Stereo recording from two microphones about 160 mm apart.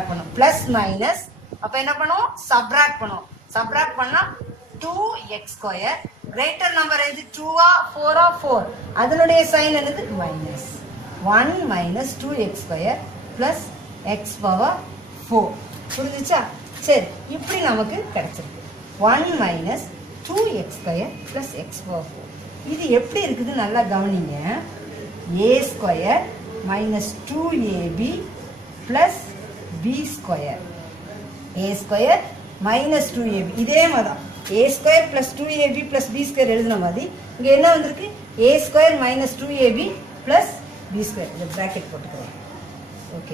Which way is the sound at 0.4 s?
20° right (ahead or behind).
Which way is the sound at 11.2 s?
20° right (ahead or behind).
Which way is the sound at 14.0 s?
20° right (ahead or behind).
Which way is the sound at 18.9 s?
20° right (ahead or behind).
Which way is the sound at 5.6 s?
20° right (ahead or behind).